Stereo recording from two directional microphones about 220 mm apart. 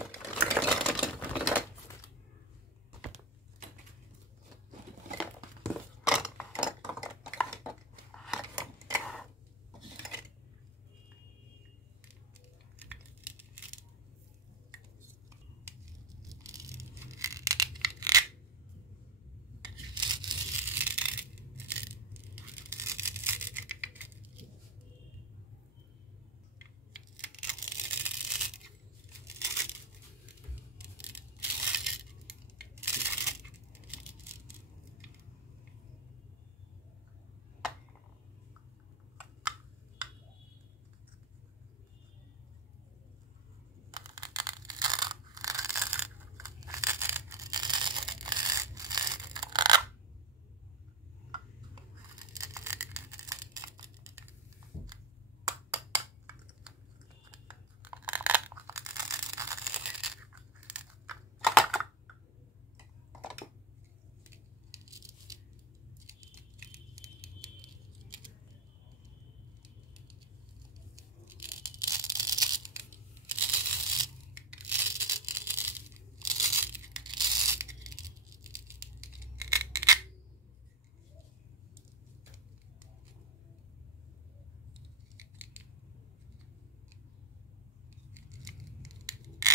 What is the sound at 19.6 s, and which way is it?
Scissors, 20° right (ahead or behind).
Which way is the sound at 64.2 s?
15° right (ahead or behind).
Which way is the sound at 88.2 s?
15° right (ahead or behind).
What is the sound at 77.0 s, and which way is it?
Tearing, 20° right (ahead or behind).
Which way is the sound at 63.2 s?
5° right (ahead or behind).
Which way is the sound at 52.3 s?
15° right (ahead or behind).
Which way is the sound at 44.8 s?
20° right (ahead or behind).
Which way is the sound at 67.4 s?
20° right (ahead or behind).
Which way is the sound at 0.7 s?
Centre (ahead or behind).